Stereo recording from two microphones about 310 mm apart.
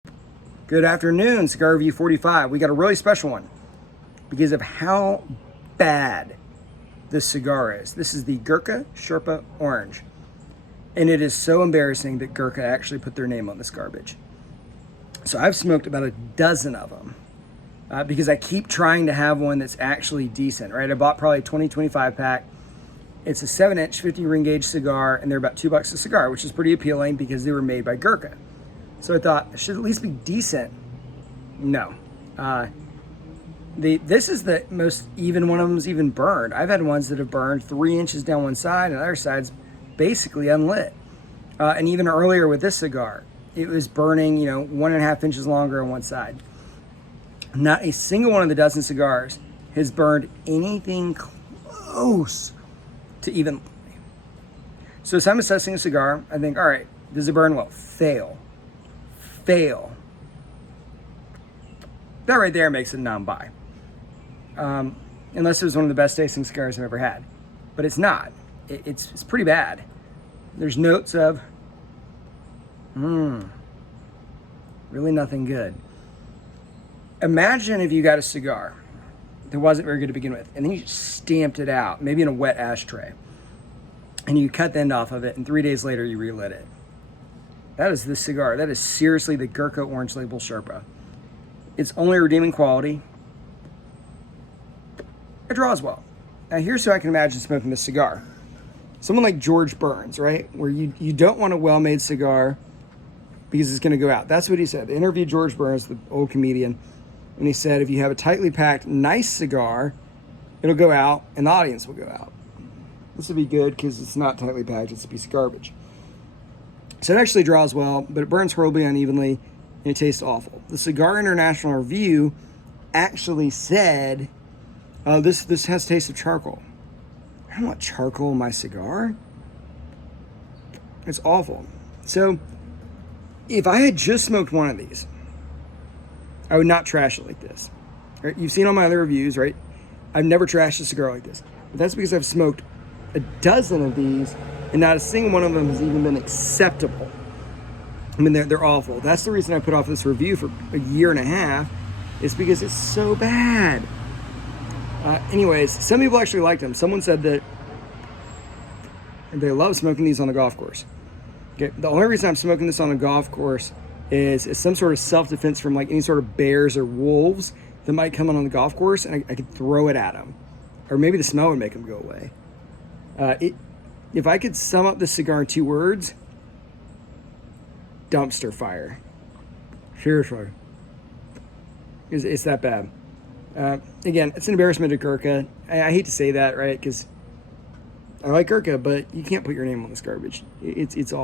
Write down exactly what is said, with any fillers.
Good afternoon, Cigar Review forty-five. We got a really special one because of how bad this cigar is. This is the Gurkha Sherpa Orange. And it is so embarrassing that Gurkha actually put their name on this garbage. So I've smoked about a dozen of them uh, because I keep trying to have one that's actually decent, right? I bought probably a twenty, twenty-five pack. It's a seven inch, fifty ring gauge cigar, and they're about two bucks a cigar, which is pretty appealing because they were made by Gurkha. So I thought, it should at least be decent. No. Uh, the, this is the most even one of them's even burned. I've had ones that have burned three inches down one side and the other side's basically unlit. Uh, and even earlier with this cigar, it was burning, you know, one and a half inches longer on one side. Not a single one of the dozen cigars has burned anything close to even. So as I'm assessing a cigar, I think, all right, does it burn well? Fail. Fail. That right there makes it non-buy. Um, unless it was one of the best tasting cigars I've ever had. But it's not. It, it's, it's pretty bad. There's notes of, hmm, really nothing good. Imagine if you got a cigar that wasn't very good to begin with, and then you stamped it out, maybe in a wet ashtray, and you cut the end off of it, and three days later you relit it. That is this cigar. That is seriously the Gurkha Orange Label Sherpa. It's only redeeming quality. It draws well. Now here's how I can imagine smoking this cigar. Someone like George Burns, right? Where you, you don't want a well-made cigar because it's going to go out. That's what he said. They interviewed George Burns, the old comedian, and he said if you have a tightly packed, nice cigar, it'll go out and the audience will go out. This would be good because it's not tightly packed. It's a piece of garbage. So it actually draws well, but it burns horribly unevenly, and it tastes awful. The Cigar International Review actually said, uh, this, this has taste of charcoal. I don't want charcoal in my cigar. It's awful. So if I had just smoked one of these, I would not trash it like this. Right? You've seen all my other reviews, right? I've never trashed a cigar like this. But that's because I've smoked a dozen of these, and not a single one of them has even been acceptable. I mean, they're, they're awful. That's the reason I put off this review for a year and a half, is because it's so bad. Uh, anyways, some people actually liked them. Someone said that they love smoking these on the golf course. Okay, the only reason I'm smoking this on a golf course is, is some sort of self-defense from like any sort of bears or wolves that might come in on the golf course, and I, I could throw it at them. Or maybe the smell would make them go away. Uh, it, if I could sum up this cigar in two words, dumpster fire. Seriously. It's, it's that bad. Uh, again, it's an embarrassment to Gurkha. I, I hate to say that, right? Because I like Gurkha, but you can't put your name on this garbage. It's, it's all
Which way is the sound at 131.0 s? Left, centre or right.
Centre.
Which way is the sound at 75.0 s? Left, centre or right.
Centre.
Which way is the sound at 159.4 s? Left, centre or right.
Centre.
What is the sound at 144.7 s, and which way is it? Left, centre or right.
Speech, centre.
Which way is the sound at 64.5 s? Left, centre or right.
Centre.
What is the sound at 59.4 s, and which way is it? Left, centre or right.
Speech, centre.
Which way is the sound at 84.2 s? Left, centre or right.
Centre.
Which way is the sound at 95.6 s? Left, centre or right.
Centre.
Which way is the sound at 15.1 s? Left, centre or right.
Centre.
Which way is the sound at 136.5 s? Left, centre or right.
Centre.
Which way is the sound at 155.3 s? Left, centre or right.
Centre.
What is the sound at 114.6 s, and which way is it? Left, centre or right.
Speech, centre.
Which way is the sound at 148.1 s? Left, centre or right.
Centre.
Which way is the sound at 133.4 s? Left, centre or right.
Centre.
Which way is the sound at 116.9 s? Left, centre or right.
Centre.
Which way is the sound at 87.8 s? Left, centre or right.
Centre.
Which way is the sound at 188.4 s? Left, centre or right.
Centre.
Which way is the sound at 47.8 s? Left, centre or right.
Centre.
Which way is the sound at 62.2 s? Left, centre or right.
Centre.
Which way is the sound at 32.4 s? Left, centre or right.
Centre.